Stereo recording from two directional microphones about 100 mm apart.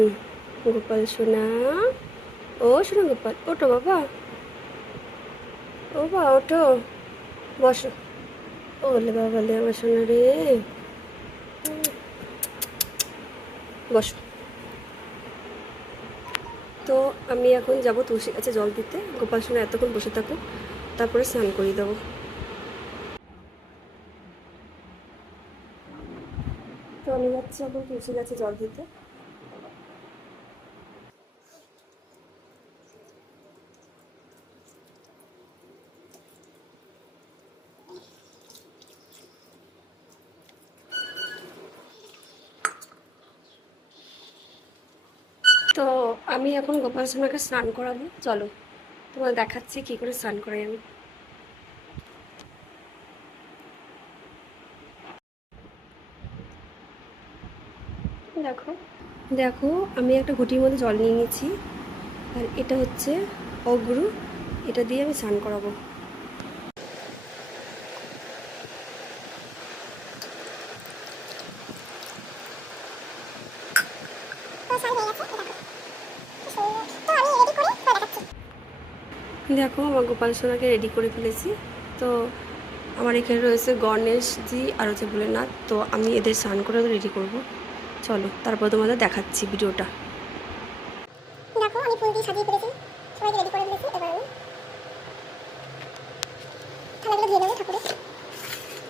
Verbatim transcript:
গোপাল সোনা, ও সোনা গোপাল, ওঠো বাবা, ও বা ওঠো, বসো। ও বলে বাবা বলে আমার সোনা রে, বসো। তো আমি এখন যাব তুলসী গাছে জল দিতে। গোপাল সোনা এতক্ষণ বসে থাকুক, তারপরে স্নান করিয়ে দেবো। তো আমি যাচ্ছি এখন তুলসী গাছে জল দিতে। তো আমি এখন গোপাল সোনাকে স্নান করাবো, চলো তোমার দেখাচ্ছি কী করে স্নান করাই আমি। দেখো দেখো আমি একটা ঘটির মধ্যে জল নিয়ে নিয়েছি, আর এটা হচ্ছে অগ্রু, এটা দিয়ে আমি স্নান করাবো। দেখো আমার গোপাল সোনাকে রেডি করে ফেলেছি। তো আমার এখানে রয়েছে গণেশজি আর হচ্ছে ভোলেনাথ, তো আমি এদের স্নান করে রেডি করব। চলো তারপর তোমাদের দেখাচ্ছি ভিডিওটা। দেখো আমি ফুল দিয়ে সাজিয়ে ফেলেছি, সবাইকে রেডি করে ফেলেছি। এবার আমি থালাগুলো ধুয়ে নেবো ঠাকুরের।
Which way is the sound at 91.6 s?
10° left (ahead or behind).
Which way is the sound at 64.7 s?
Centre (ahead or behind).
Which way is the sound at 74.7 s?
Centre (ahead or behind).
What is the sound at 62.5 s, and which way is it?
Speech, 5° right (ahead or behind).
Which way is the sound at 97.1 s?
Centre (ahead or behind).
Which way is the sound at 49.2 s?
10° right (ahead or behind).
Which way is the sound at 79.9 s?
10° left (ahead or behind).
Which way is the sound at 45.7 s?
20° right (ahead or behind).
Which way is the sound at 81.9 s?
20° left (ahead or behind).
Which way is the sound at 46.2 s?
20° right (ahead or behind).